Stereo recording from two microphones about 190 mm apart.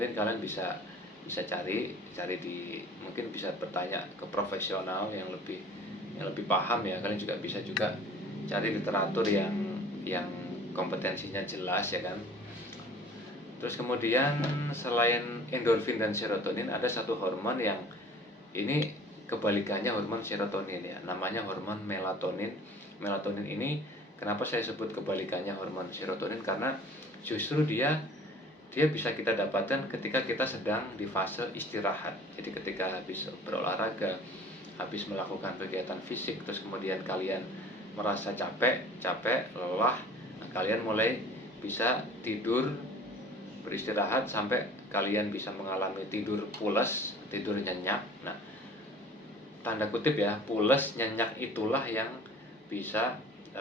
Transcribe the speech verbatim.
Mungkin kalian bisa bisa cari cari di mungkin bisa bertanya ke profesional yang lebih yang lebih paham ya. Kalian juga bisa juga cari literatur yang yang kompetensinya jelas ya kan. Terus kemudian selain endorfin dan serotonin, ada satu hormon yang ini kebalikannya hormon serotonin ya, namanya hormon melatonin. Melatonin ini kenapa saya sebut kebalikannya hormon serotonin, karena justru dia dia bisa kita dapatkan ketika kita sedang di fase istirahat. Jadi ketika habis berolahraga, habis melakukan kegiatan fisik, terus kemudian kalian merasa capek, capek, lelah, nah, kalian mulai bisa tidur, beristirahat sampai kalian bisa mengalami tidur pules, tidur nyenyak. Nah, tanda kutip ya, pules, nyenyak itulah yang bisa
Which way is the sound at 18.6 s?
15° left (ahead or behind).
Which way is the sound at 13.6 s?
10° left (ahead or behind).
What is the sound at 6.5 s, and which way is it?
Speech, 10° left (ahead or behind).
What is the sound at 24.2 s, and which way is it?
Speech, 10° left (ahead or behind).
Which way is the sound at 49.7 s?
10° left (ahead or behind).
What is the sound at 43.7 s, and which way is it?
Speech, 10° left (ahead or behind).